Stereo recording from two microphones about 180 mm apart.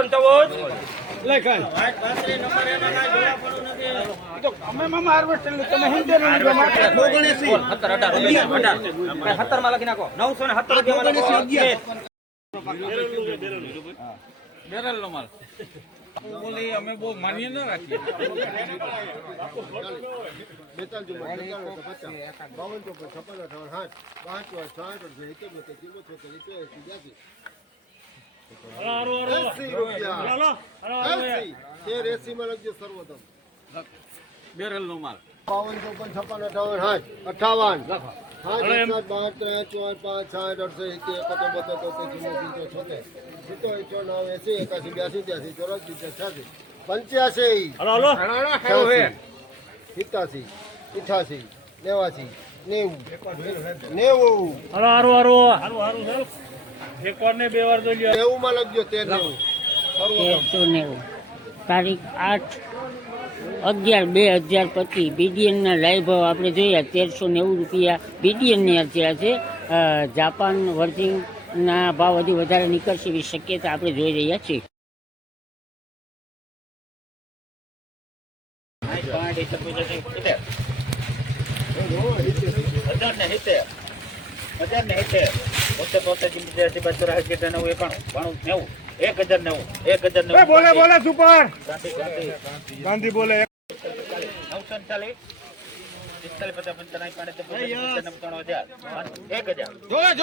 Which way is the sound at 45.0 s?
Centre (ahead or behind).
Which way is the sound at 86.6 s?
10° left (ahead or behind).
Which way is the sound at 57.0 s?
45° right (ahead or behind).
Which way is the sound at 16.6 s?
60° left (ahead or behind).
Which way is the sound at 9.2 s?
15° left (ahead or behind).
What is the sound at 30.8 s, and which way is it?
A man's voice, 60° right (ahead or behind).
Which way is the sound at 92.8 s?
40° left (ahead or behind).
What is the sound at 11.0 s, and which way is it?
A man's voice, 50° left (ahead or behind).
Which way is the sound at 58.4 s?
Centre (ahead or behind).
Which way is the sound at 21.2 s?
25° left (ahead or behind).